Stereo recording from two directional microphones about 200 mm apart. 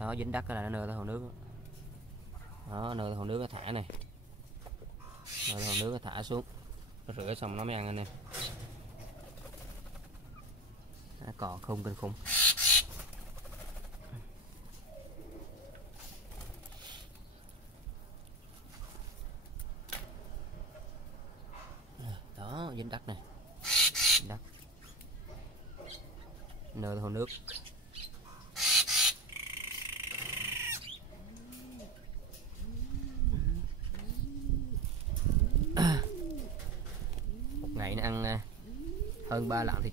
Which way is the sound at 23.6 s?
5° left (ahead or behind).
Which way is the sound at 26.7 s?
15° right (ahead or behind).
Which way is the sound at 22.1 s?
25° right (ahead or behind).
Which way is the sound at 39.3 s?
15° right (ahead or behind).